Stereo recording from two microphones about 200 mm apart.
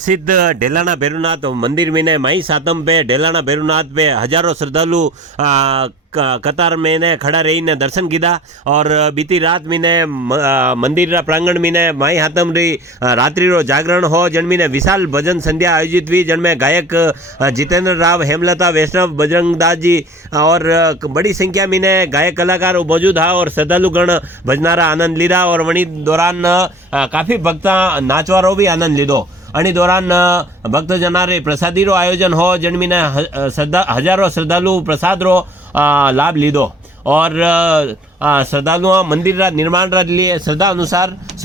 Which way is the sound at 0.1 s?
45° right (ahead or behind).